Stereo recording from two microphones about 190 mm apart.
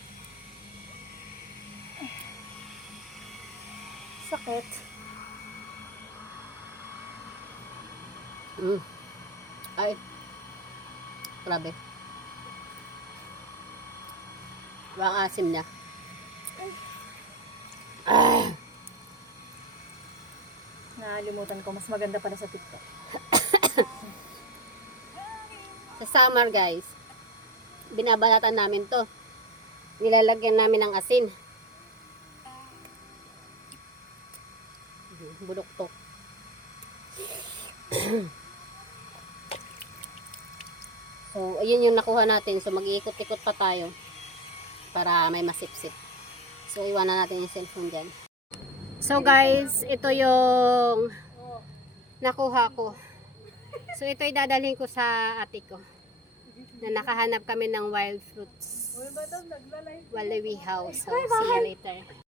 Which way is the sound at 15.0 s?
20° right (ahead or behind).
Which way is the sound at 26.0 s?
25° right (ahead or behind).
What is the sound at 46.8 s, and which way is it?
Speech, 20° right (ahead or behind).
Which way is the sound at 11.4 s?
20° right (ahead or behind).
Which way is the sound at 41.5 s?
20° right (ahead or behind).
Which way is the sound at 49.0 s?
15° right (ahead or behind).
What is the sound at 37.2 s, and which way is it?
Throat clearing, 20° right (ahead or behind).